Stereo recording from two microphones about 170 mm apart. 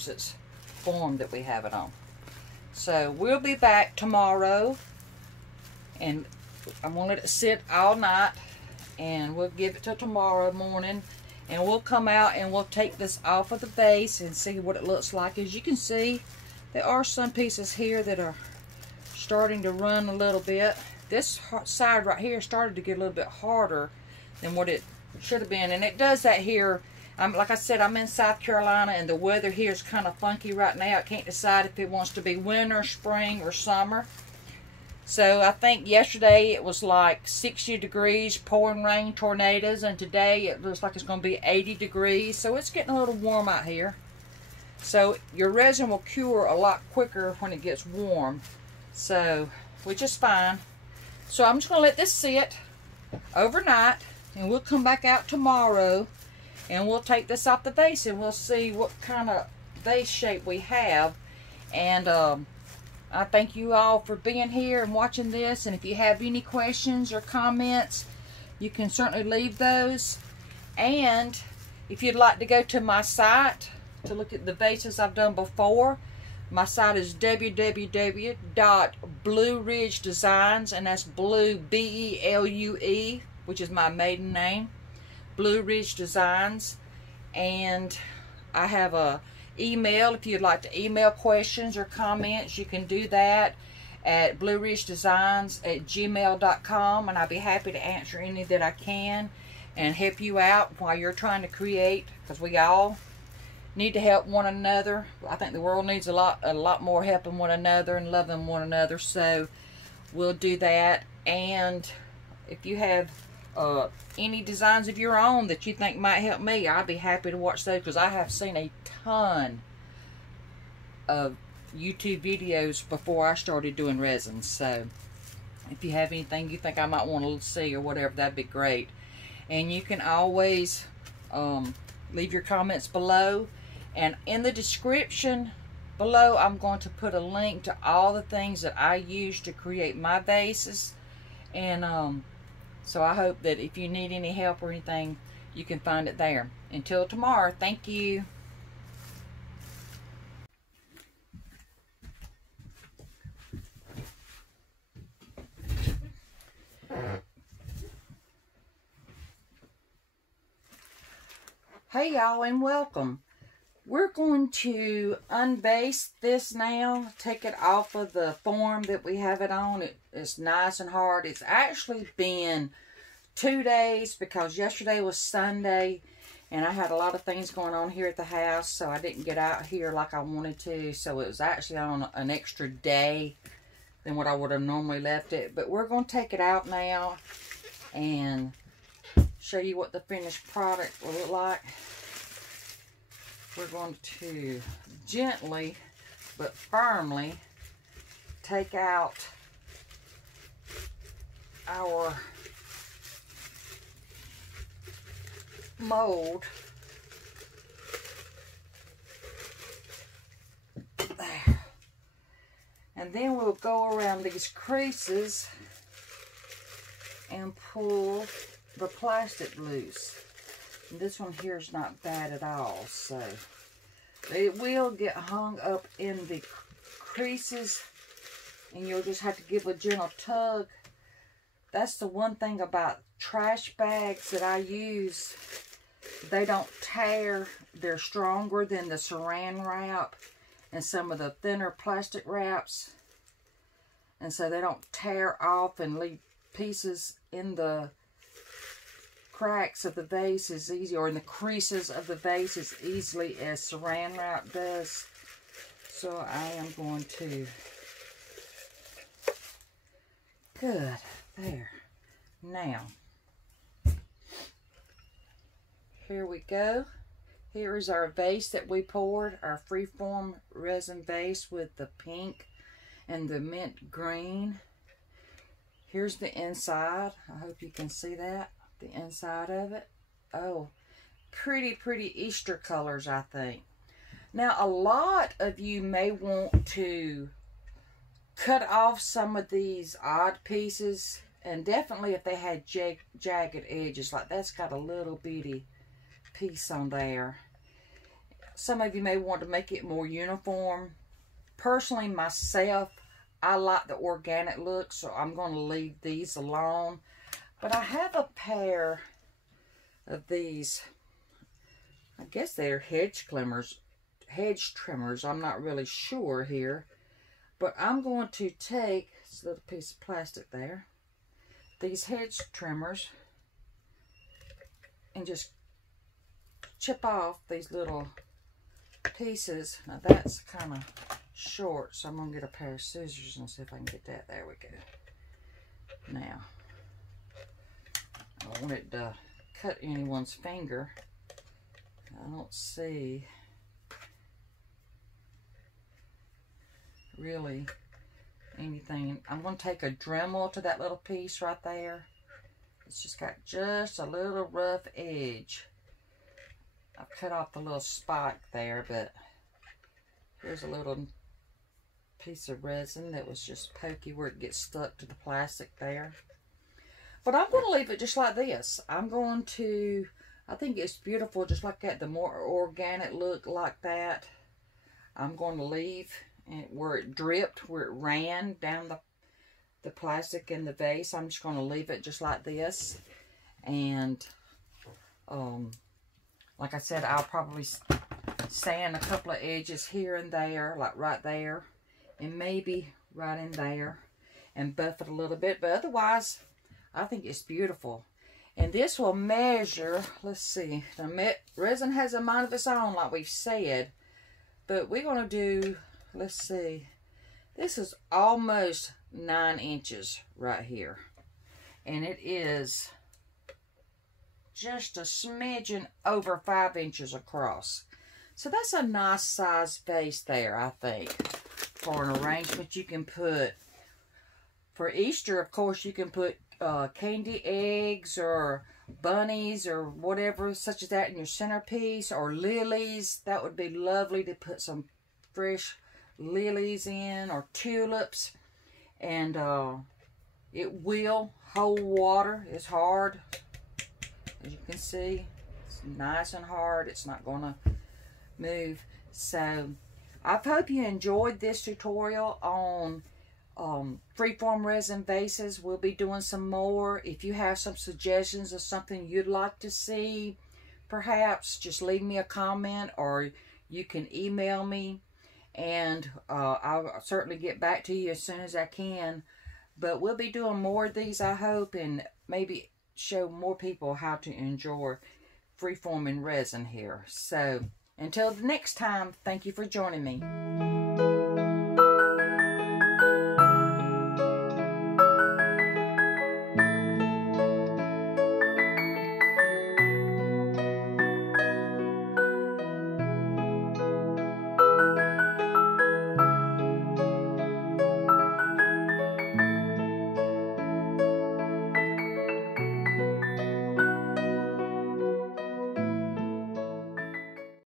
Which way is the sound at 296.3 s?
15° left (ahead or behind).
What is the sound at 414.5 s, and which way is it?
Speech, 10° left (ahead or behind).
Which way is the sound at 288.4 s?
20° left (ahead or behind).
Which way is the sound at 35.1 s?
35° left (ahead or behind).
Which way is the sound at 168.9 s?
15° left (ahead or behind).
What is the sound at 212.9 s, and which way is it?
Speech, 15° left (ahead or behind).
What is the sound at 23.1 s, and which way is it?
A woman's voice, 40° left (ahead or behind).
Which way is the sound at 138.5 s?
30° left (ahead or behind).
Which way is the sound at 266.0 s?
25° left (ahead or behind).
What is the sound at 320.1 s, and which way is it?
Speech, 20° left (ahead or behind).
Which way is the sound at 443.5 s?
5° right (ahead or behind).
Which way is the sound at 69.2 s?
25° left (ahead or behind).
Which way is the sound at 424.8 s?
15° left (ahead or behind).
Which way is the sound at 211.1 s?
10° left (ahead or behind).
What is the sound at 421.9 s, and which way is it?
Speech, 15° left (ahead or behind).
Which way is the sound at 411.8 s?
10° left (ahead or behind).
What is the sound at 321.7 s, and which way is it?
Speech, 15° left (ahead or behind).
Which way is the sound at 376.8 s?
20° left (ahead or behind).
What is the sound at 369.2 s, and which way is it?
Speech, 20° left (ahead or behind).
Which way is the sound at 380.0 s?
15° left (ahead or behind).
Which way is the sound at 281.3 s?
20° left (ahead or behind).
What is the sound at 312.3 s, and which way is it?
Speech, 20° left (ahead or behind).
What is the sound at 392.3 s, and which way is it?
Speech, 10° left (ahead or behind).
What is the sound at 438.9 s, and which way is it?
Speech, 15° left (ahead or behind).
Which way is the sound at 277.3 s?
20° left (ahead or behind).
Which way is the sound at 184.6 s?
20° left (ahead or behind).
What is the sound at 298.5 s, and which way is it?
Speech, 15° left (ahead or behind).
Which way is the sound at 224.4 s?
15° left (ahead or behind).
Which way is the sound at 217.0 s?
5° left (ahead or behind).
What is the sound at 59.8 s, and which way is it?
Speech, 35° left (ahead or behind).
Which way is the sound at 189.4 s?
20° left (ahead or behind).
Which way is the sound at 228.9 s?
10° left (ahead or behind).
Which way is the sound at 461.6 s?
20° left (ahead or behind).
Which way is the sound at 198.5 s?
15° left (ahead or behind).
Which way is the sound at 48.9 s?
35° left (ahead or behind).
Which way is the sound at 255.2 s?
Centre (ahead or behind).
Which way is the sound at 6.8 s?
40° left (ahead or behind).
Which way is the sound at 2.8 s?
35° left (ahead or behind).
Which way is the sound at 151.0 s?
10° left (ahead or behind).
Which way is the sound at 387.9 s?
25° right (ahead or behind).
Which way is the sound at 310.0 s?
20° left (ahead or behind).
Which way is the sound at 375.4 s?
20° left (ahead or behind).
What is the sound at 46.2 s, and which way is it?
Speech, 40° left (ahead or behind).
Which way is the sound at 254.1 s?
15° left (ahead or behind).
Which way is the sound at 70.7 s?
35° left (ahead or behind).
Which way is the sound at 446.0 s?
20° left (ahead or behind).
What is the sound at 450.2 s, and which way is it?
Speech, 15° left (ahead or behind).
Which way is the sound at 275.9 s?
20° left (ahead or behind).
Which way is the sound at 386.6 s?
10° left (ahead or behind).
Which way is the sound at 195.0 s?
15° left (ahead or behind).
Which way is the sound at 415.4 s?
10° left (ahead or behind).